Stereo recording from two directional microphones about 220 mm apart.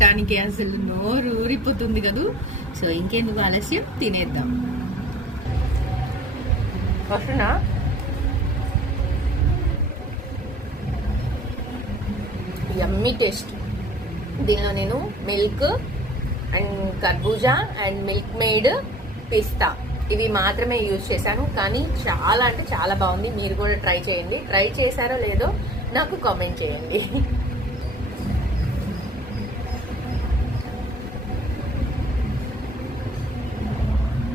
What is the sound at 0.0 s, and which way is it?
A woman's voice, 30° right (ahead or behind).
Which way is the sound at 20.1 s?
15° right (ahead or behind).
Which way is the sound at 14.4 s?
20° right (ahead or behind).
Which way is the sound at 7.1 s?
10° right (ahead or behind).